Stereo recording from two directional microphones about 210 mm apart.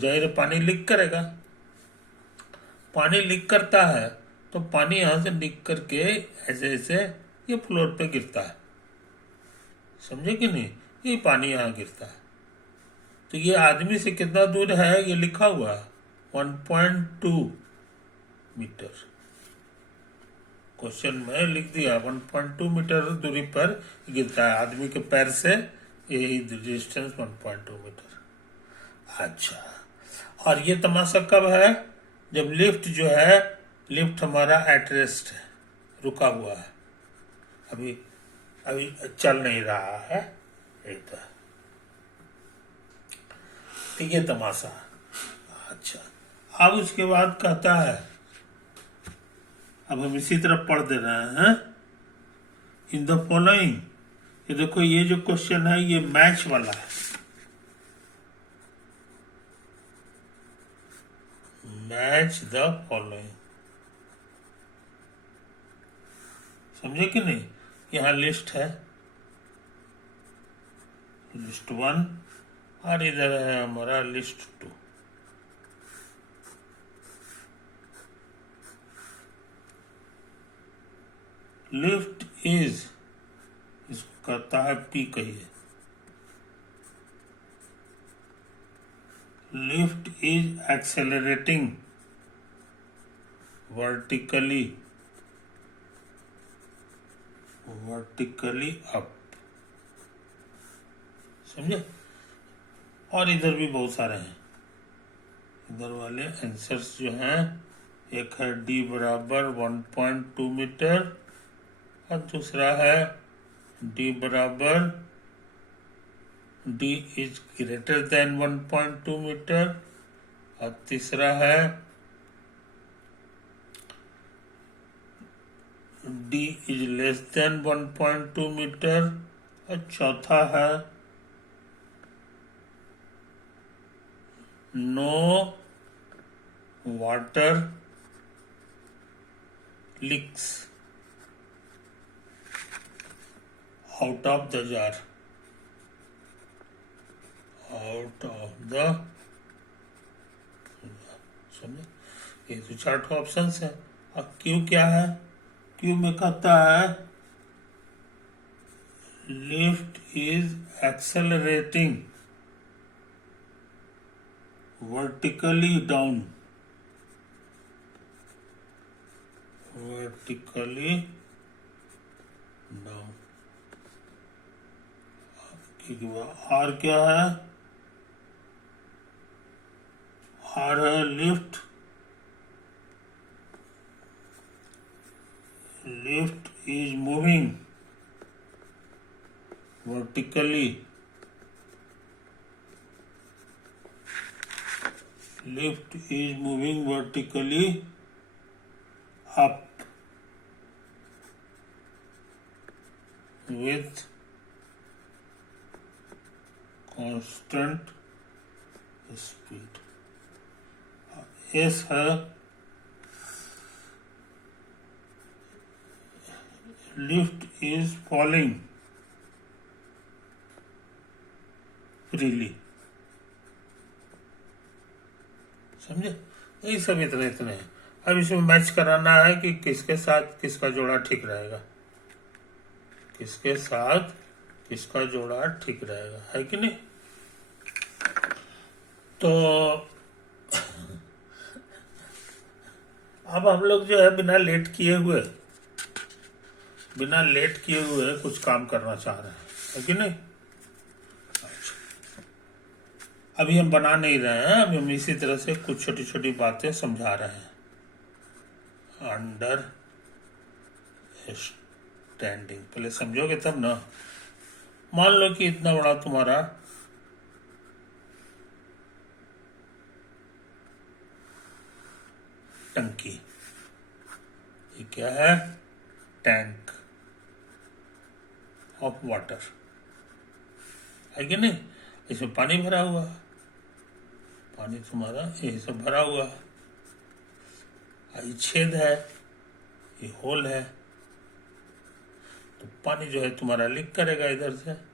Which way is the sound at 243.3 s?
15° left (ahead or behind).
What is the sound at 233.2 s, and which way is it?
Speech, 20° left (ahead or behind).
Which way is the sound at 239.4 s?
25° left (ahead or behind).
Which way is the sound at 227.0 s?
20° left (ahead or behind).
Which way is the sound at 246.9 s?
15° left (ahead or behind).